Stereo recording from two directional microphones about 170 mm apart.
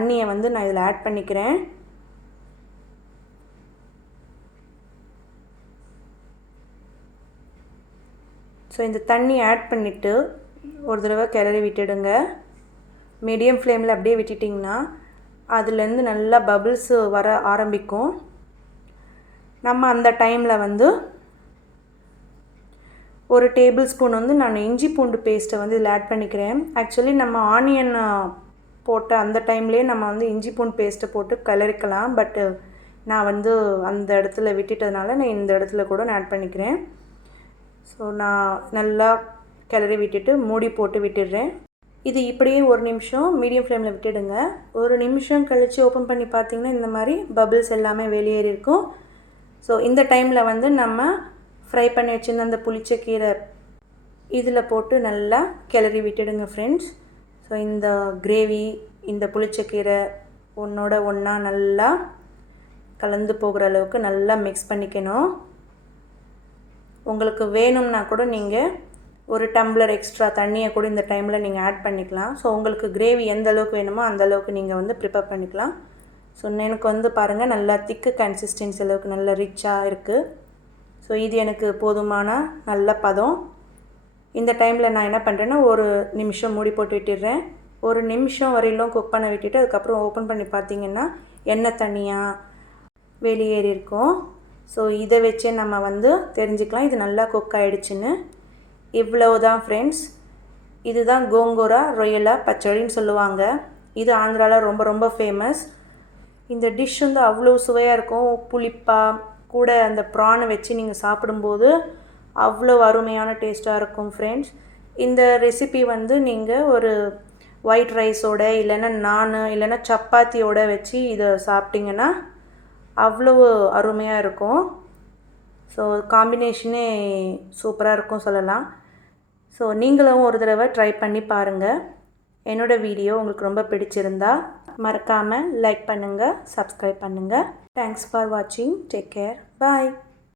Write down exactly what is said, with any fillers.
தண்ணியை வந்து நான் இதில் ஆட் பண்ணிக்கிறேன். ஸோ இந்த தண்ணி ஆட் பண்ணிவிட்டு ஒரு தடவை கிளறி விட்டுடுங்க. மீடியம் ஃப்ளேமில் அப்படியே விட்டுட்டிங்கன்னா அதுலேருந்து நல்லா பபிள்ஸு வர ஆரம்பிக்கும். நம்ம அந்த டைமில் வந்து ஒரு டேபிள் ஸ்பூன் வந்து நான் இஞ்சி பூண்டு பேஸ்ட்டை வந்து இதில் ஆட் பண்ணிக்கிறேன். ஆக்சுவலி நம்ம ஆனியன் போட்ட அந்த டைம்லேயே நம்ம வந்து இஞ்சி பூண்டு பேஸ்ட்டை போட்டு கலரிக்கலாம். பட்டு நான் வந்து அந்த இடத்துல விட்டுட்டதுனால நான் இந்த இடத்துல கூட நான் ஆட் பண்ணிக்கிறேன். ஸோ நான் நல்லா கிளறி விட்டுட்டு மூடி போட்டு விட்டுடுறேன். இது இப்படியே ஒரு நிமிஷம் மீடியம் ஃப்ளேமில் விட்டுடுங்க. ஒரு நிமிஷம் கழித்து ஓப்பன் பண்ணி பார்த்திங்கன்னா இந்த மாதிரி பபிள்ஸ் எல்லாமே வெளியேறி இருக்கும். ஸோ இந்த டைமில் வந்து நம்ம ஃப்ரை பண்ணி வச்சுருந்த அந்த புளிச்சக்கீரை இதில் போட்டு நல்லா கிளறி விட்டுடுங்க ஃப்ரெண்ட்ஸ். ஸோ இந்த கிரேவி இந்த புளிச்சக்கீரை ஒன்றோட ஒன்றா நல்லா கலந்து போகிற அளவுக்கு நல்லா மிக்ஸ் பண்ணிக்கணும். உங்களுக்கு வேணும்னா கூட நீங்கள் ஒரு டம்ளர் எக்ஸ்ட்ரா தண்ணியை கூட இந்த டைமில் நீங்கள் ஆட் பண்ணிக்கலாம். ஸோ உங்களுக்கு கிரேவி எந்த அளவுக்கு வேணுமோ அந்த அளவுக்கு நீங்கள் வந்து ப்ரிப்பேர் பண்ணிக்கலாம். ஸோ எனக்கு வந்து பாருங்கள் நல்லா திக்கு கன்சிஸ்டன்சி அளவுக்கு நல்லா ரிச்சாக இருக்குது. ஸோ இது எனக்கு போதுமான நல்ல பதம். இந்த டைமில் நான் என்ன பண்ணுறேன்னா ஒரு நிமிஷம் மூடி போட்டு விட்டுடுறேன். ஒரு நிமிஷம் வரையிலும் குக் பண்ண விட்டுட்டு அதுக்கப்புறம் ஓப்பன் பண்ணி பார்த்திங்கன்னா எண்ணெய் தனியாக வெளியேறி இருக்கும். ஸோ இதை வச்சே நம்ம வந்து தெரிஞ்சுக்கலாம் இது நல்லா குக் ஆகிடுச்சின்னு. இவ்வளவுதான் ஃப்ரெண்ட்ஸ். இதுதான் கோங்கூரா ரொயலா பச்சடின்னு சொல்லுவாங்க. இது ஆந்திராவில் ரொம்ப ரொம்ப ஃபேமஸ். இந்த டிஷ் வந்து அவ்வளோ சுவையாக இருக்கும். புளிப்பாக கூட அந்த ப்ரானை வச்சு நீங்கள் சாப்பிடும்போது அவ்வளோ அருமையான டேஸ்ட்டாக இருக்கும் ஃப்ரெண்ட்ஸ். இந்த ரெசிபி வந்து நீங்கள் ஒரு ஒயிட் ரைஸோட இல்லைன்னா நான் இல்லைன்னா சப்பாத்தியோட வச்சு இதை சாப்பிட்டிங்கன்னா அவ்வளோ அருமையாக இருக்கும். ஸோ காம்பினேஷனே சூப்பராக இருக்கும் சொல்லலாம். ஸோ நீங்களும் ஒரு தடவை ட்ரை பண்ணி பாருங்கள். என்னோடய வீடியோ உங்களுக்கு ரொம்ப பிடிச்சிருந்தா மறக்காமல் லைக் பண்ணுங்கள், சப்ஸ்கிரைப் பண்ணுங்கள். தேங்க்ஸ் ஃபார் வாட்சிங். Take care. பாய்.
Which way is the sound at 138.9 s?
35° left (ahead or behind).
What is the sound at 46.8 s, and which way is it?
A woman's voice, 35° left (ahead or behind).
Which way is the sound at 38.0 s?
30° left (ahead or behind).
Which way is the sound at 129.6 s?
30° left (ahead or behind).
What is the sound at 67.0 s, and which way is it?
A woman's voice, 35° left (ahead or behind).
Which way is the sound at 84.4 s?
35° left (ahead or behind).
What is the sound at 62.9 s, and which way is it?
A woman's voice, 35° left (ahead or behind).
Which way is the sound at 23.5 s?
35° left (ahead or behind).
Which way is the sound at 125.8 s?
30° left (ahead or behind).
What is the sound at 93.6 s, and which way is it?
Speech, 35° left (ahead or behind).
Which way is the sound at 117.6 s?
35° left (ahead or behind).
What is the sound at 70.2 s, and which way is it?
A woman's voice, 35° left (ahead or behind).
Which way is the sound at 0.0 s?
35° left (ahead or behind).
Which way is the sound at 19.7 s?
35° left (ahead or behind).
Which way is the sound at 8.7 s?
35° left (ahead or behind).